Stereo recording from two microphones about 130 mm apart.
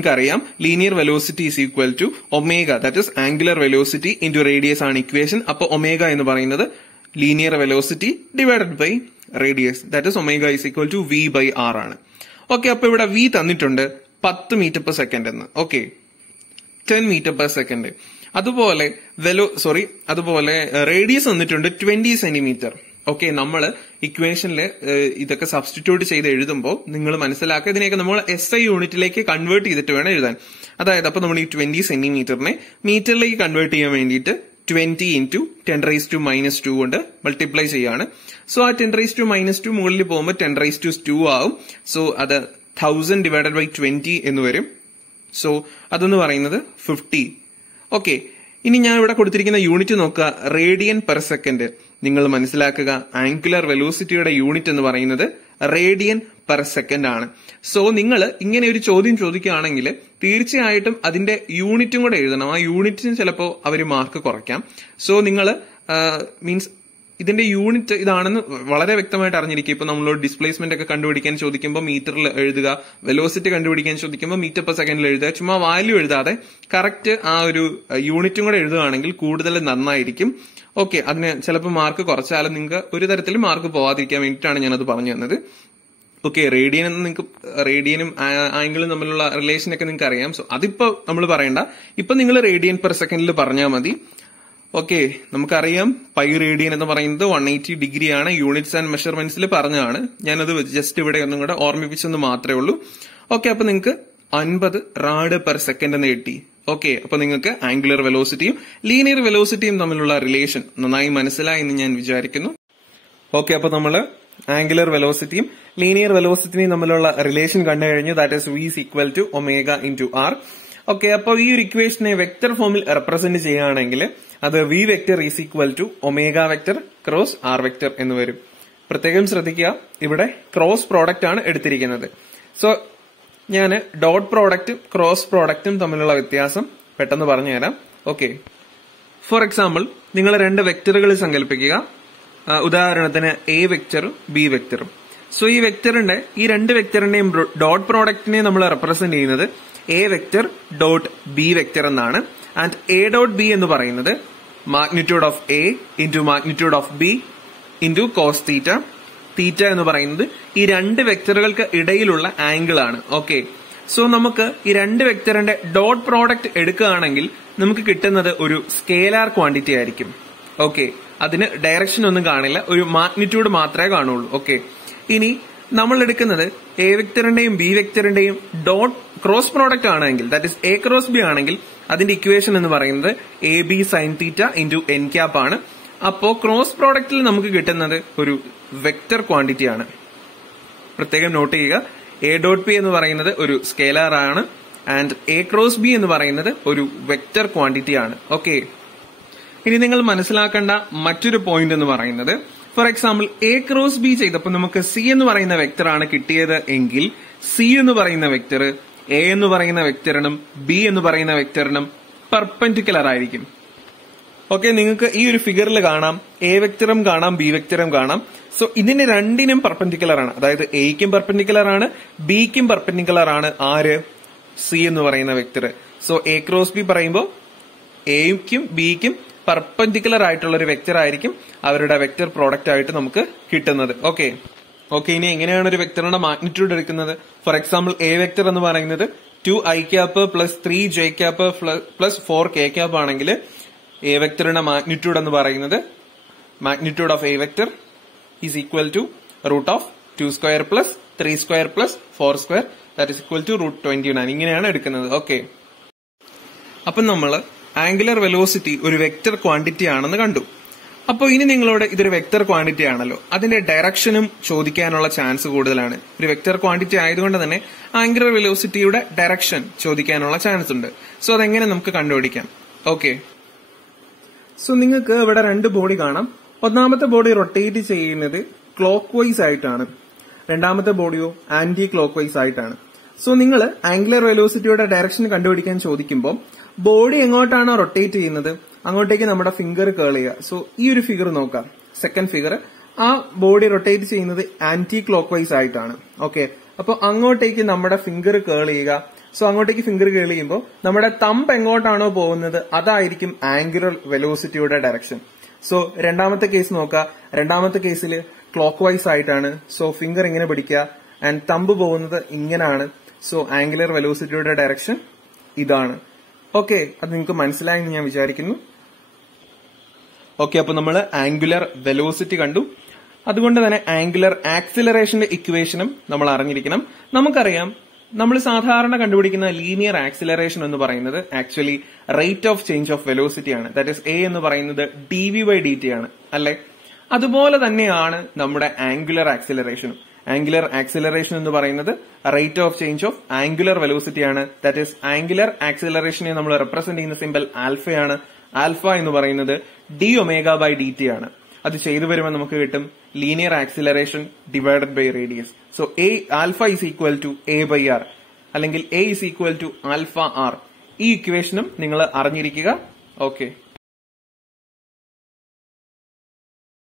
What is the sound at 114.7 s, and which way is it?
Speech, 15° right (ahead or behind).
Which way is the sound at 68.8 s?
5° right (ahead or behind).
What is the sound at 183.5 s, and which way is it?
Speech, 15° right (ahead or behind).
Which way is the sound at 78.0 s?
15° right (ahead or behind).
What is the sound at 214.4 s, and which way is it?
Speech, 10° right (ahead or behind).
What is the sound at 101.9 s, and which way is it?
Speech, centre (ahead or behind).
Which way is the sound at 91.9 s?
10° right (ahead or behind).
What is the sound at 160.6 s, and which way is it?
Speech, 10° right (ahead or behind).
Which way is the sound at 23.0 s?
10° left (ahead or behind).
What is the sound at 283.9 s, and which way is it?
Speech, 35° left (ahead or behind).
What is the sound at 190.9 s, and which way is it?
Speech, 10° right (ahead or behind).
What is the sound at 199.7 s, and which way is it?
Speech, 5° right (ahead or behind).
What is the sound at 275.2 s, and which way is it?
Speech, 25° left (ahead or behind).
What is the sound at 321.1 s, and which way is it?
Speech, 10° right (ahead or behind).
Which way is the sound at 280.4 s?
25° left (ahead or behind).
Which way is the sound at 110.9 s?
Centre (ahead or behind).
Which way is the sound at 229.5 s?
Centre (ahead or behind).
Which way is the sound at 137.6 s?
15° right (ahead or behind).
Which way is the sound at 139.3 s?
5° right (ahead or behind).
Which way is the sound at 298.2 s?
25° left (ahead or behind).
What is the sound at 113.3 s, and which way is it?
A man's voice, 15° right (ahead or behind).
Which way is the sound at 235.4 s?
Centre (ahead or behind).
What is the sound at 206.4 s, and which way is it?
Speech, 15° right (ahead or behind).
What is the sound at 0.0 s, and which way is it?
A man's voice, centre (ahead or behind).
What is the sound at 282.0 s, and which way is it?
Speech, 30° left (ahead or behind).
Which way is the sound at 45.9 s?
5° left (ahead or behind).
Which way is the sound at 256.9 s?
10° left (ahead or behind).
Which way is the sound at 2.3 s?
Centre (ahead or behind).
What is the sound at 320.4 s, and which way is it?
A man's voice, centre (ahead or behind).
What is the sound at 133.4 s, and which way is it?
Speech, 10° right (ahead or behind).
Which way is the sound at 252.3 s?
10° right (ahead or behind).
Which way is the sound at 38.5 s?
15° left (ahead or behind).